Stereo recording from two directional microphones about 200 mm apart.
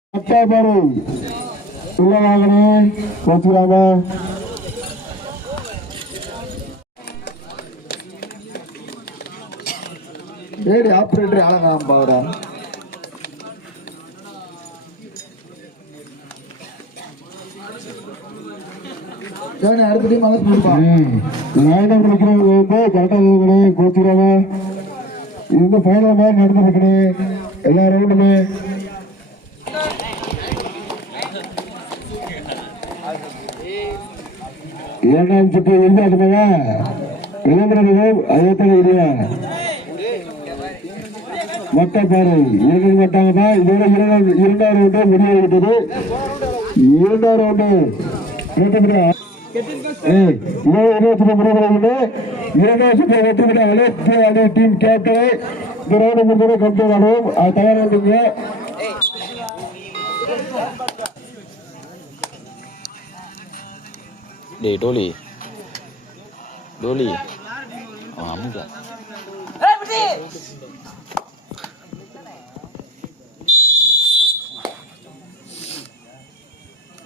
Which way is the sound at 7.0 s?
55° left (ahead or behind).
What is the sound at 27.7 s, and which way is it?
Speech, 50° left (ahead or behind).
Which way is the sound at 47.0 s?
5° left (ahead or behind).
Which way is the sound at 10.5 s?
55° left (ahead or behind).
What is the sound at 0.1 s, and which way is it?
A man's voice, 50° left (ahead or behind).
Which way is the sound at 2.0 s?
55° left (ahead or behind).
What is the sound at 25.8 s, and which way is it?
Speech, 60° left (ahead or behind).